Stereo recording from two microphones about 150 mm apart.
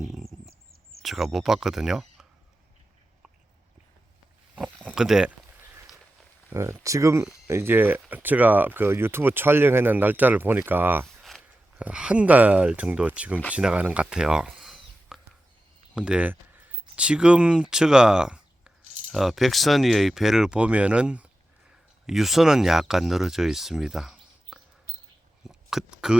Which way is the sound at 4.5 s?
10° right (ahead or behind).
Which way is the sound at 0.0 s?
Centre (ahead or behind).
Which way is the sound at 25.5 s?
5° right (ahead or behind).